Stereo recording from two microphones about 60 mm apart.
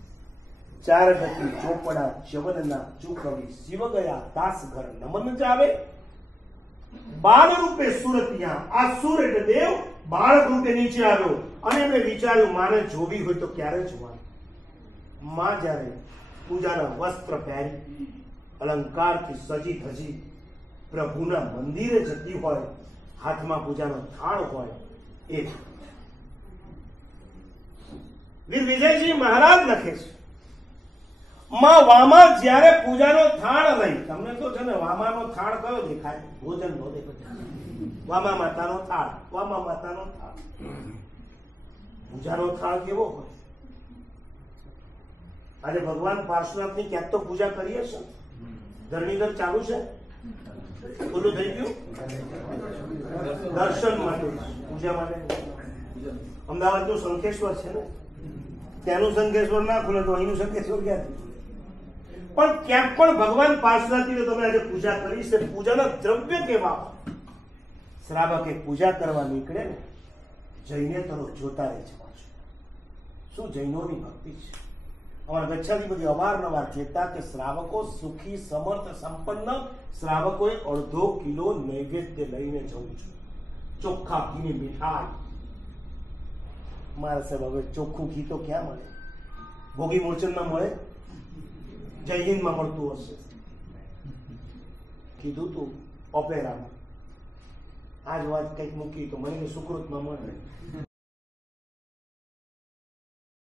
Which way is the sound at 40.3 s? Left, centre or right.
Left.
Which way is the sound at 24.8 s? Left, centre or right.
Right.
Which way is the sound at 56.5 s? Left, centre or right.
Centre.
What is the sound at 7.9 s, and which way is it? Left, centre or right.
A man's voice, centre.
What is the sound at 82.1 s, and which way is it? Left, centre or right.
A man's voice, right.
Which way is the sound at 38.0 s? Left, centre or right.
Centre.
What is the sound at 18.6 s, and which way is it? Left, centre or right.
A man's voice, right.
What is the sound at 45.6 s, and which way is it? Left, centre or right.
A man's voice, right.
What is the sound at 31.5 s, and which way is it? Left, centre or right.
A man's voice, centre.